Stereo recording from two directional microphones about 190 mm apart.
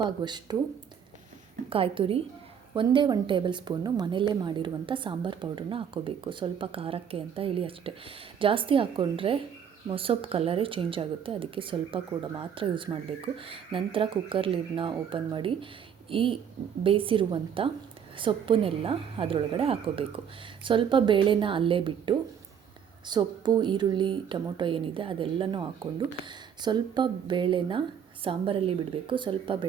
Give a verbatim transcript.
ಆಗುವಷ್ಟು ಕಾಯಿ ತುರಿ, ಒಂದೇ ಒಂದು ಟೇಬಲ್ ಸ್ಪೂನು ಮನೆಯಲ್ಲೇ ಮಾಡಿರುವಂಥ ಸಾಂಬಾರು ಪೌಡ್ರನ್ನ ಹಾಕ್ಕೋಬೇಕು. ಸ್ವಲ್ಪ ಖಾರಕ್ಕೆ ಅಂತ ಹೇಳಿ ಅಷ್ಟೇ. ಜಾಸ್ತಿ ಹಾಕ್ಕೊಂಡ್ರೆ ಮೊಸೊಪ್ಪು ಕಲರೇ ಚೇಂಜ್ ಆಗುತ್ತೆ, ಅದಕ್ಕೆ ಸ್ವಲ್ಪ ಕೂಡ ಮಾತ್ರ ಯೂಸ್ ಮಾಡಬೇಕು. ನಂತರ ಕುಕ್ಕರ್ ಲಿಡ್ನ ಓಪನ್ ಮಾಡಿ ಈ ಬೇಯಿಸಿರುವಂಥ ಸೊಪ್ಪನ್ನೆಲ್ಲ ಅದರೊಳಗಡೆ ಹಾಕ್ಕೋಬೇಕು. ಸ್ವಲ್ಪ ಬೇಳೆನ ಅಲ್ಲೇ ಬಿಟ್ಟು ಸೊಪ್ಪು, ಈರುಳ್ಳಿ, ಟೊಮೊಟೊ ಏನಿದೆ ಅದೆಲ್ಲನೂ ಹಾಕ್ಕೊಂಡು ಸ್ವಲ್ಪ ಬೇಳೆನ ಸಾಂಬಾರಲ್ಲಿ ಬಿಡಬೇಕು. ಸ್ವಲ್ಪ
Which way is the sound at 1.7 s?
30° right (ahead or behind).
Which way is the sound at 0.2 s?
20° right (ahead or behind).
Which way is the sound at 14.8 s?
25° right (ahead or behind).